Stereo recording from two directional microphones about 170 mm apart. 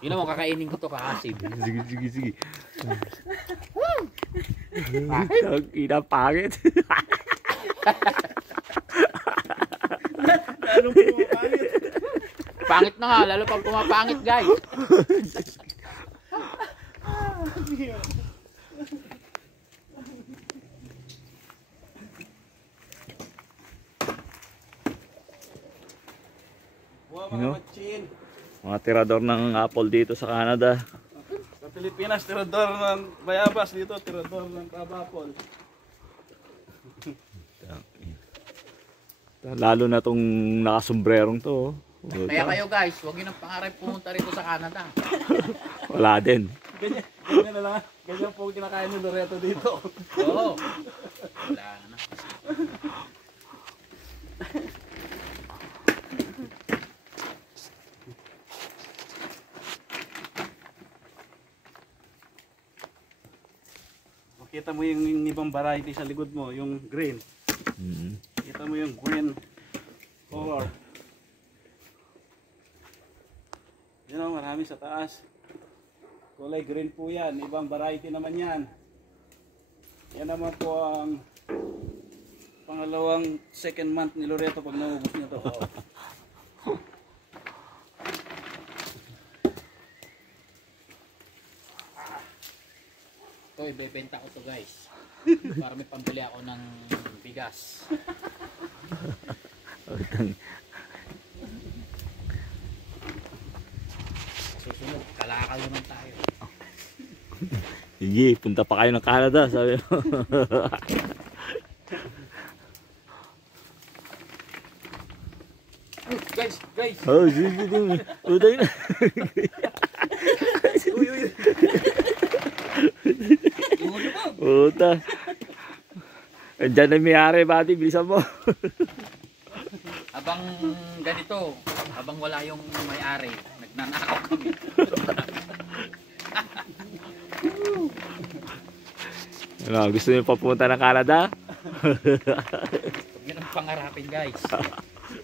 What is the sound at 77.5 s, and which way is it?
Speech, 45° right (ahead or behind).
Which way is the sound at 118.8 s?
10° right (ahead or behind).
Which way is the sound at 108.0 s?
25° left (ahead or behind).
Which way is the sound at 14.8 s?
20° right (ahead or behind).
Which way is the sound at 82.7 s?
50° right (ahead or behind).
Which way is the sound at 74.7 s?
15° right (ahead or behind).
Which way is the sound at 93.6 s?
25° left (ahead or behind).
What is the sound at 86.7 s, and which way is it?
Speech, 25° right (ahead or behind).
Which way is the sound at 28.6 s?
15° right (ahead or behind).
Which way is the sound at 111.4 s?
5° right (ahead or behind).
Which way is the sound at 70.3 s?
40° right (ahead or behind).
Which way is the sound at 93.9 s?
40° left (ahead or behind).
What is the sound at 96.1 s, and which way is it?
Speech, 35° left (ahead or behind).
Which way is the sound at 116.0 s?
5° right (ahead or behind).